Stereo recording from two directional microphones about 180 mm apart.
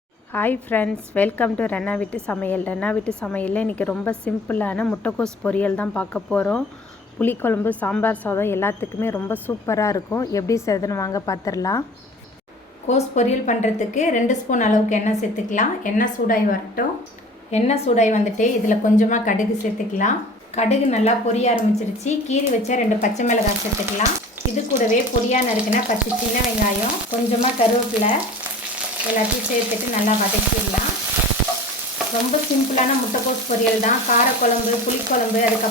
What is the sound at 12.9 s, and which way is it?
A woman's voice, 40° left (ahead or behind).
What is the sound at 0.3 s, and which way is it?
A woman's voice, 10° left (ahead or behind).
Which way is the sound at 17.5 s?
35° left (ahead or behind).